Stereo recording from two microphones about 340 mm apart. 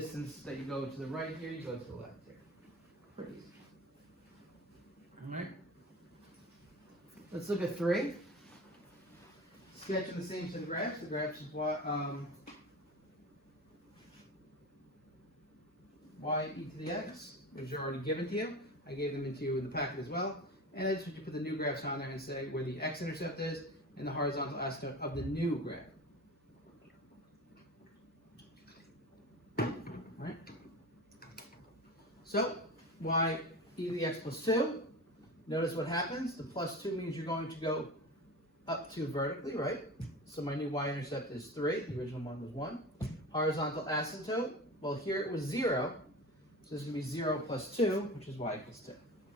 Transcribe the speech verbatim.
distance that you go to the right here, you go to the left here. Pretty easy. Alright. Let's look at three. Sketching the same set of graphs. The graphs is y, um, y e to the x, which are already given to you. I gave them into you in the packet as well. And that's what you put the new graphs on there and say where the x-intercept is and the horizontal aspect of the new graph. Right. So, y e to the x plus two. Notice what happens. The plus two means you're going to go up two vertically, right? So my new y-intercept is three. The original one was one. Horizontal asymptote. Well, here it was zero. So this is going to be zero plus two, which is y equals two.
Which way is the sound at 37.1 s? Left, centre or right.
Centre.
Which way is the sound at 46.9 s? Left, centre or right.
Centre.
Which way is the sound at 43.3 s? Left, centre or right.
Centre.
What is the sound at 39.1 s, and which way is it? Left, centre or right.
Speech, centre.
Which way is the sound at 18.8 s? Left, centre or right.
Left.